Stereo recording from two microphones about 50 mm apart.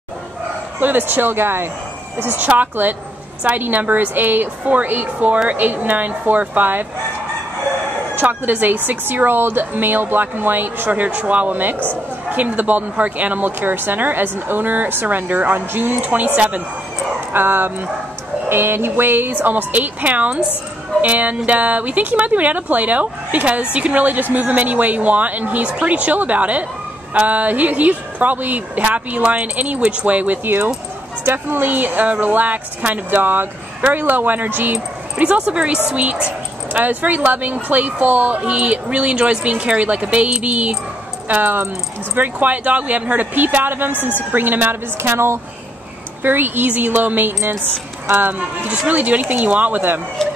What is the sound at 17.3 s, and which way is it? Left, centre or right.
A woman's voice, right.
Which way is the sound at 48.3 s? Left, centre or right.
Right.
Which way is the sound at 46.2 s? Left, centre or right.
Right.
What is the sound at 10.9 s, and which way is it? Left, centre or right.
Speech, right.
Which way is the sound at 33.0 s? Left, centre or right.
Right.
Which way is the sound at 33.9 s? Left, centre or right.
Right.